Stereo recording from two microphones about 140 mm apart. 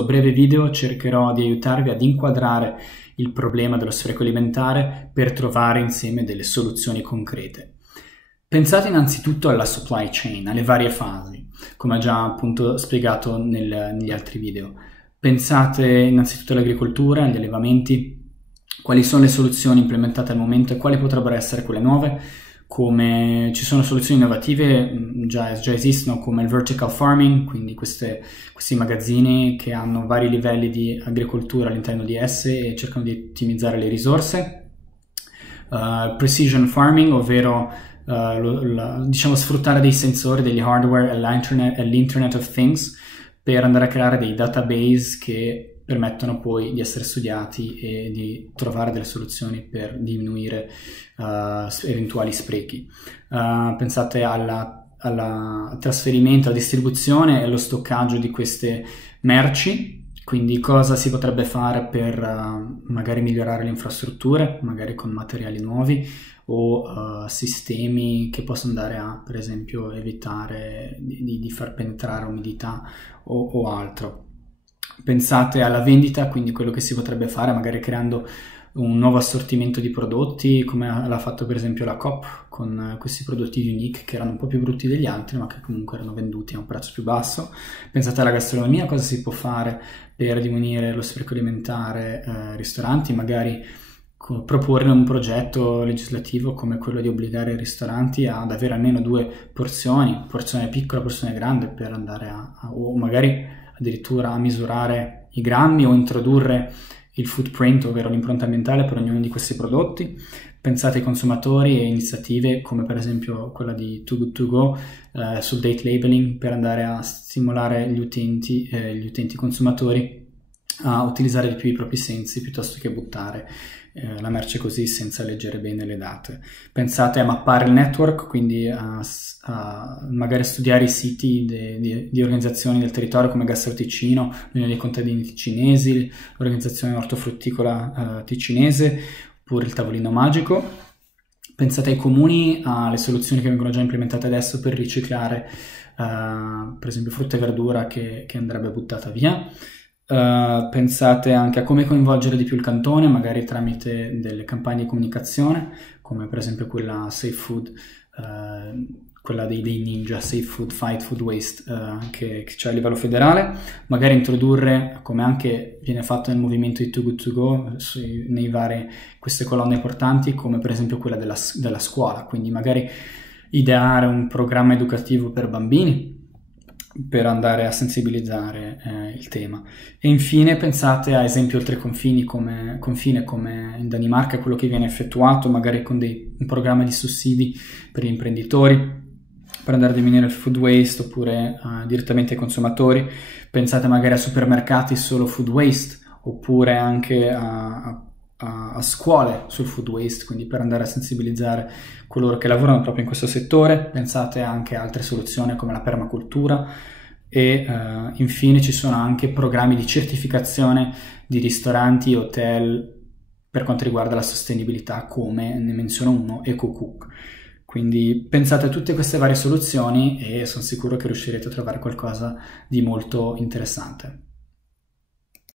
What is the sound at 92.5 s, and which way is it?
Speech, 15° left (ahead or behind).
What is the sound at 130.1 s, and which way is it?
Speech, 15° left (ahead or behind).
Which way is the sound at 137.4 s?
20° left (ahead or behind).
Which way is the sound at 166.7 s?
20° left (ahead or behind).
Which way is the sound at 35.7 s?
15° left (ahead or behind).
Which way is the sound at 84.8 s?
15° left (ahead or behind).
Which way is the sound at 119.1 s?
15° left (ahead or behind).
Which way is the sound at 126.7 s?
15° left (ahead or behind).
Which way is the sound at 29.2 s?
15° left (ahead or behind).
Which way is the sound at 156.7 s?
15° left (ahead or behind).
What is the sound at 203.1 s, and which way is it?
Speech, 15° left (ahead or behind).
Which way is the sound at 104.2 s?
20° left (ahead or behind).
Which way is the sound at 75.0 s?
15° left (ahead or behind).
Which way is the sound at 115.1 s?
15° left (ahead or behind).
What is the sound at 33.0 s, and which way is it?
Speech, 15° left (ahead or behind).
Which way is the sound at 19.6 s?
15° left (ahead or behind).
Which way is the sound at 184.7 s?
15° left (ahead or behind).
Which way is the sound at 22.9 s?
15° left (ahead or behind).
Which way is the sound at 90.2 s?
15° left (ahead or behind).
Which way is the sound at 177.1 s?
15° left (ahead or behind).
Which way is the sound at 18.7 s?
20° left (ahead or behind).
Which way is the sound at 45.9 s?
20° left (ahead or behind).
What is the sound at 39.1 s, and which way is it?
Speech, 15° left (ahead or behind).